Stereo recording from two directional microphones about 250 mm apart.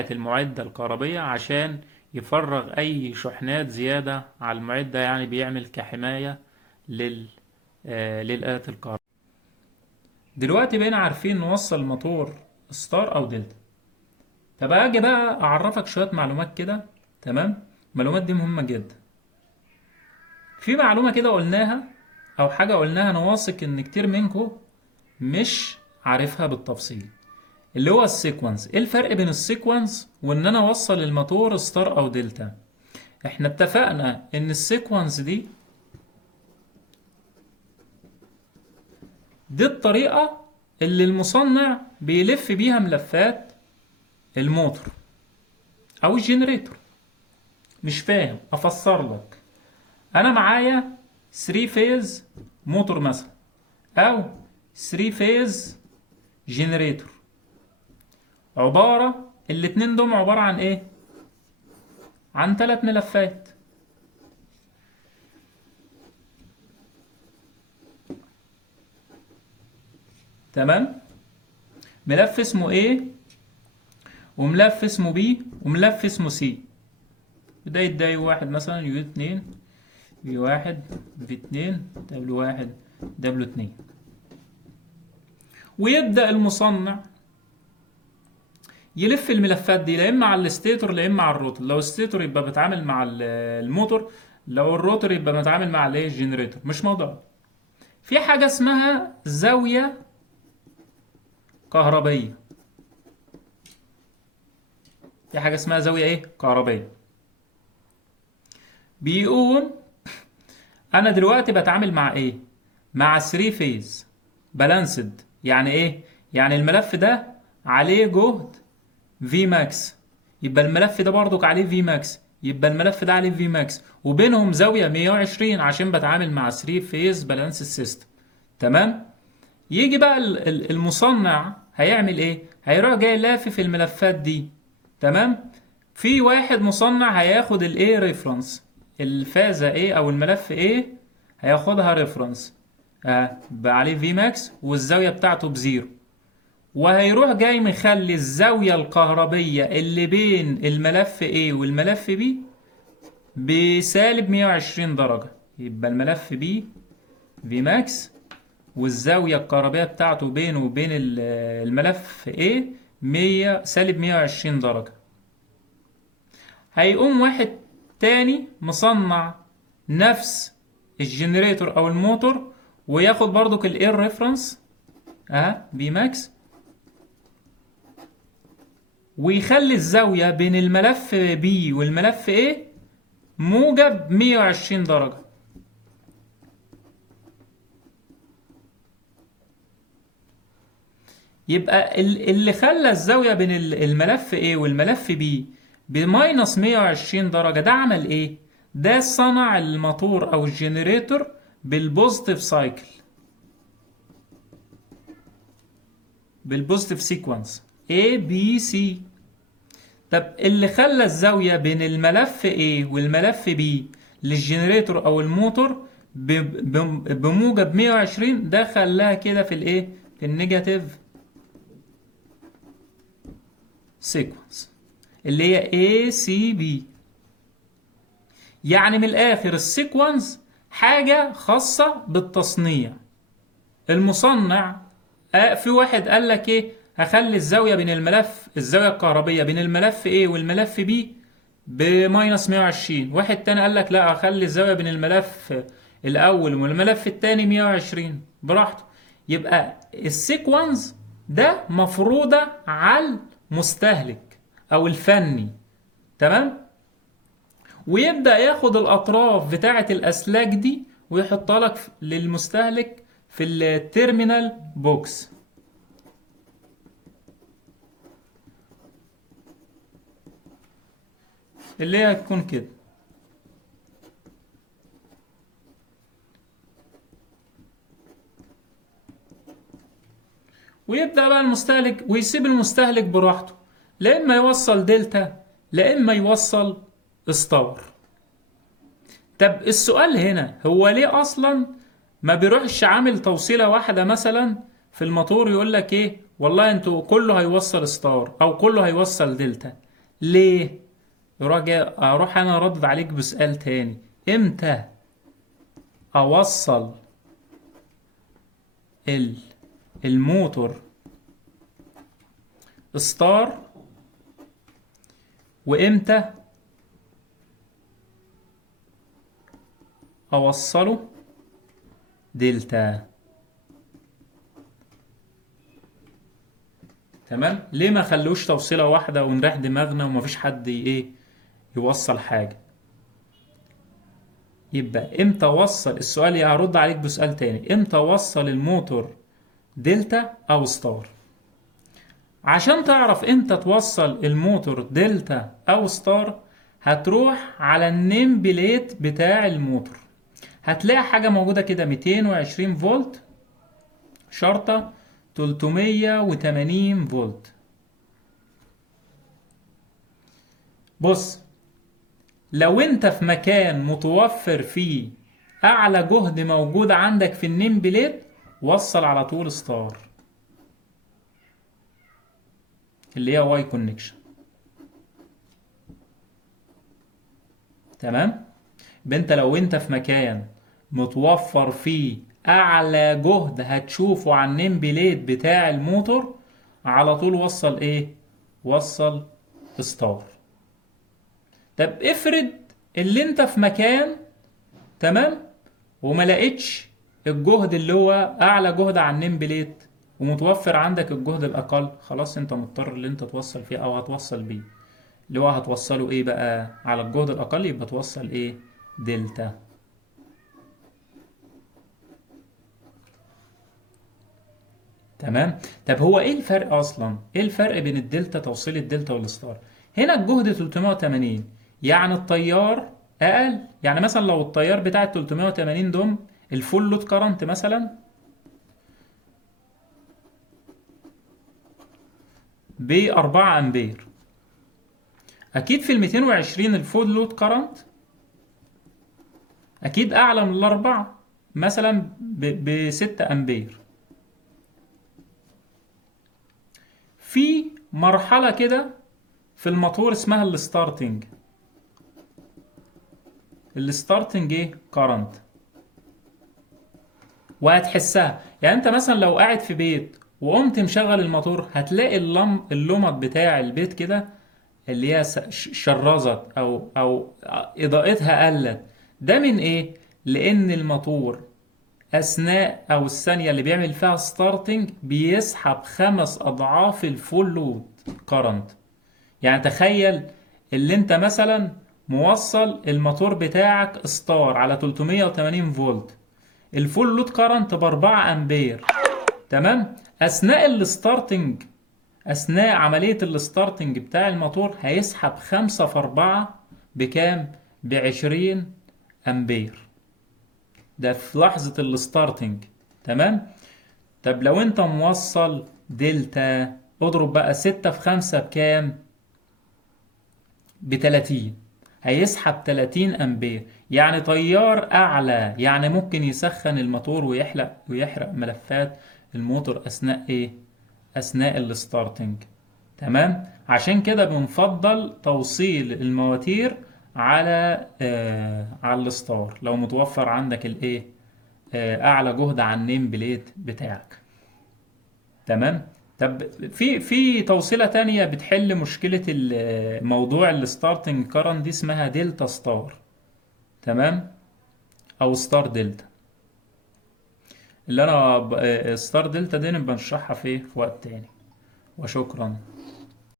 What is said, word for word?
المعدة الكهربية عشان يفرغ اي شحنات زيادة على المعدة، يعني بيعمل كحماية لل آه للآلات الكهربائية. دلوقتي بقينا عارفين نوصل موتور ستار او دلتا. طب اجي بقى اعرفك شوية معلومات كده، تمام؟ المعلومات دي مهمة جدا. في معلومة كده قلناها او حاجة قلناها، انا واثق ان كتير منكم مش عارفها بالتفصيل، اللي هو السيكونس. ايه الفرق بين السيكونس وان انا اوصل الموتور ستار او دلتا؟ احنا اتفقنا ان السيكونس دي دي الطريقة اللي المصنع بيلف بيها ملفات الموتور او الجنريتور. مش فاهم؟ افسر لك. انا معايا ثري فيز موتور مثلا او ثري فيز جنريتور، عبارة الاتنين دول عبارة عن ايه؟ عن ثلاث ملفات. تمام؟ ملف اسمه A وملف اسمه B وملف اسمه C. بداية ده يو واحد مثلا، يو اتنين، في واحد، في اتنين، دبليو واحد، دبليو اتنين. ويبدأ المصنع يلف الملفات دي لا اما على الستيتور لا اما على الروتور. لو الستيتور يبقى بيتعامل مع الموتور، لو الروتور يبقى بيتعامل مع الايه؟ الجنريتور. مش موضوع. في حاجة اسمها زاوية كهربية. في حاجة اسمها زاوية ايه؟ كهربية. بيقول انا دلوقتي بتعامل مع ايه؟ مع ثري فيز بالانسد. يعني ايه؟ يعني الملف ده عليه جهد في ماكس، يبقى الملف ده برضك عليه في ماكس، يبقى الملف ده عليه في ماكس، وبينهم زاوية مية وعشرين عشان بتعامل مع ثري فيز بالانس سيستم. تمام؟ يجي بقى المصنع هيعمل ايه؟ هيروح جاي لافف الملفات دي. تمام؟ في واحد مصنع هياخد الايه؟ ريفرنس. الفازة ايه او الملف ايه هياخدها ريفرنس، اه عليه في ماكس والزاوية بتاعته بزيرو، وهيروح جاي مخلي الزاوية الكهربية اللي بين الملف A والملف B بسالب مية وعشرين درجة. يبقى الملف B في ماكس والزاوية الكهربية بتاعته بينه وبين الملف A مية سالب مية وعشرين درجة. هيقوم واحد تاني مصنع نفس الجنريتور او الموتور وياخد برضك الاير ريفرنس اه بي ماكس، ويخلي الزاوية بين الملف B والملف A موجب مية وعشرين درجة. يبقى اللي خلى الزاوية بين الملف A والملف B بماينس مية وعشرين درجة ده عمل ايه؟ ده صنع الموتور او الجنريتور بالبوزيتيف سايكل، بالبوزيتيف سيكونس A B C. طب اللي خلى الزاوية بين الملف A والملف B للجنريتور او الموتور بموجب مية وعشرين، ده خلاها كده في الايه؟ في النيجاتيف سيكونس اللي هي A C B. يعني من الاخر السيكونس حاجة خاصة بالتصنيع. المصنع في واحد قال لك ايه؟ هخلي الزاوية بين الملف الزاوية الكهربية بين الملف A والملف B بماينس مية وعشرين، واحد تاني قال لك لا هخلي الزاوية بين الملف الأول والملف التاني مية وعشرين، براحته. يبقى السيكونس ده مفروضة على المستهلك أو الفني. تمام؟ ويبدأ ياخد الأطراف بتاعة الأسلاك دي ويحطها لك للمستهلك في التيرمينال بوكس. اللي هي هتكون كده. ويبدأ بقى المستهلك ويسيب المستهلك براحته، لا إما يوصل دلتا لا إما يوصل ستار. طب السؤال هنا هو ليه اصلا ما بيروحش عامل توصيلة واحدة مثلا في الموتور، يقول لك ايه والله انتوا كله هيوصل ستار او كله هيوصل دلتا؟ ليه؟ يروح جاي اروح انا ردد عليك بسؤال تاني، امتى اوصل ال الموتور ستار وامتى اوصله دلتا؟ تمام؟ ليه ما خلوش توصيلة واحدة ونريح دماغنا ومفيش حد ايه يوصل حاجة؟ يبقى امتى اوصل، السؤال هرد عليك بسؤال تاني، امتى اوصل الموتور دلتا او ستار؟ عشان تعرف امتى توصل الموتور دلتا او ستار هتروح على النيم بليت بتاع الموتور، هتلاقي حاجة موجودة كده ميتين وعشرين فولت شرطة تلتمية وتمانين فولت. بص، لو انت في مكان متوفر فيه اعلى جهد موجود عندك في النيم بليت وصل على طول ستار اللي هي واي كونكشن. تمام؟ يبقى انت لو انت في مكان متوفر فيه اعلى جهد هتشوفه على النيم بليت بتاع الموتور على طول وصل ايه؟ وصل ستار. طب افرض اللي انت في مكان تمام وما لقيتش الجهد اللي هو اعلى جهد على النيم بليت ومتوفر عندك الجهد الاقل، خلاص انت مضطر اللي انت توصل فيه او هتوصل بيه اللي هو هتوصله ايه بقى على الجهد الاقل، يبقى توصل ايه؟ دلتا. تمام؟ طب هو ايه الفرق اصلا؟ ايه الفرق بين الدلتا، توصيل الدلتا والستار؟ هنا الجهد تلتمية وتمانين يعني التيار اقل، يعني مثلا لو التيار بتاع ال تلتمية وتمانين دوم الفول لود كارنت مثلا ب أربعة امبير، اكيد في ال ميتين وعشرين الفول لود كارنت اكيد اعلى من الاربعة مثلا ب ستة امبير. في مرحلة كده في الموتور اسمها الستارتنج، الستارتنج ايه؟ كارنت، وهتحسها. يعني انت مثلا لو قاعد في بيت وقمت مشغل الموتور هتلاقي اللم اللمط بتاع البيت كده اللي هي شرزت او او اضاءتها قلت. ده من ايه؟ لان الموتور اثناء او الثانيه اللي بيعمل فيها ستارتنج بيسحب خمس اضعاف الفول لود كارنت. يعني تخيل اللي انت مثلا موصل الموتور بتاعك ستار على تلتمية وتمانين فولت، الفول لود كارنت ب أربعة امبير. تمام؟ اثناء الستارتنج، اثناء عمليه الستارتنج بتاع الموتور هيسحب خمسة في أربعة بكام؟ ب عشرين امبير. ده في لحظه الستارتنج. تمام؟ طب لو انت موصل دلتا اضرب بقى ستة في خمسة بكام؟ ب تلاتين، هيسحب تلاتين امبير. يعني تيار اعلى، يعني ممكن يسخن الموتور ويحرق ويحرق ملفات الموتور اثناء ايه؟ اثناء الستارتنج. تمام؟ عشان كده بنفضل توصيل المواتير على آه على الستار لو متوفر عندك الايه؟ آه اعلى جهد على النيم بليت بتاعك. تمام؟ طب في في توصيله تانية بتحل مشكله موضوع الستارتنج كارنت دي اسمها دلتا ستار. تمام؟ او ستار دلتا، اللي انا ستار دلتا دي نبقى نشرحها في وقت تاني. وشكرا.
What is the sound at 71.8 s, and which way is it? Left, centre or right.
Speech, left.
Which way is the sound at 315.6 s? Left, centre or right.
Left.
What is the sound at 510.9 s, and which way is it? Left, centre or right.
Speech, left.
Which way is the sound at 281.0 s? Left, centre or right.
Left.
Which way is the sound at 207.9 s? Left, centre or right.
Left.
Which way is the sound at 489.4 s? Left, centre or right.
Left.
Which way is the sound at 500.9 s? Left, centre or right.
Left.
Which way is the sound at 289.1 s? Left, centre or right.
Left.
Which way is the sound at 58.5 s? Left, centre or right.
Left.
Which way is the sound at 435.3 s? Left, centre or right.
Left.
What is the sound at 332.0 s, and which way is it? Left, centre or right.
Speech, left.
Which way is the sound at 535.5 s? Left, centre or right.
Left.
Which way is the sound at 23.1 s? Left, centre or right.
Left.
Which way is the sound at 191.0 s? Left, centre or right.
Left.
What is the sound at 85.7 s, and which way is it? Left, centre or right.
A man's voice, left.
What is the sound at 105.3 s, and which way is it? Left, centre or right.
A man's voice, left.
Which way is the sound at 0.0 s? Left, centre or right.
Centre.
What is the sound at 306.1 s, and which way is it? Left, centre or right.
Speech, left.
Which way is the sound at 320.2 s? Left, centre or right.
Left.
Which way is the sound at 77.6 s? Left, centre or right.
Left.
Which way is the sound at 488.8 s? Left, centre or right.
Centre.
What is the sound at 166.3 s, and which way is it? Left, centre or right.
Speech, left.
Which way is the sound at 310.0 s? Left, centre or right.
Left.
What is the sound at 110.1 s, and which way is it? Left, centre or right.
Speech, left.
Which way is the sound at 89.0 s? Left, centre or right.
Left.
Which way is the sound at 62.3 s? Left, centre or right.
Left.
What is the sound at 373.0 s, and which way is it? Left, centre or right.
Speech, left.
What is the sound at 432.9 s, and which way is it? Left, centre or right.
Speech, left.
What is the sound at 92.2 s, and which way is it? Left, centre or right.
Speech, left.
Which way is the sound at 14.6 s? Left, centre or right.
Left.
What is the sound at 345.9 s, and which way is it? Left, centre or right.
Speech, left.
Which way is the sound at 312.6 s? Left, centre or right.
Left.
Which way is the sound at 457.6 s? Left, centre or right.
Left.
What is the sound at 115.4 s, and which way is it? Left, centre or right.
A man's voice, left.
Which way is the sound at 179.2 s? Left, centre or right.
Left.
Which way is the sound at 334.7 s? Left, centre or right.
Left.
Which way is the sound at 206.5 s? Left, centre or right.
Left.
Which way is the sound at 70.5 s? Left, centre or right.
Left.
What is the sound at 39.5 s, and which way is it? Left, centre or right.
Speech, left.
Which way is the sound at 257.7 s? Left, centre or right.
Left.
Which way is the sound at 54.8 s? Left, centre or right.
Left.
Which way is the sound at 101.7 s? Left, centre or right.
Left.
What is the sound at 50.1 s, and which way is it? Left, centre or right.
Speech, left.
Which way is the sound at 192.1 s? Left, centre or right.
Left.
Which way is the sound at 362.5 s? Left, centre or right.
Left.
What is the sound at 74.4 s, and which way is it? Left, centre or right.
A man's voice, left.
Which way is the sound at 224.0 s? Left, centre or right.
Left.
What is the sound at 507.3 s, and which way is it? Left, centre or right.
Speech, left.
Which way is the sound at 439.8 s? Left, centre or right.
Left.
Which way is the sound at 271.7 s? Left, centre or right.
Left.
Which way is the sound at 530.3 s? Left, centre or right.
Left.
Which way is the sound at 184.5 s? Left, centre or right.
Left.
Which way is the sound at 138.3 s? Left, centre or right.
Left.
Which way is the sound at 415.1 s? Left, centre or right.
Left.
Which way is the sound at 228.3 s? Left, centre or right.
Left.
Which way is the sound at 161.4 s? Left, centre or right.
Left.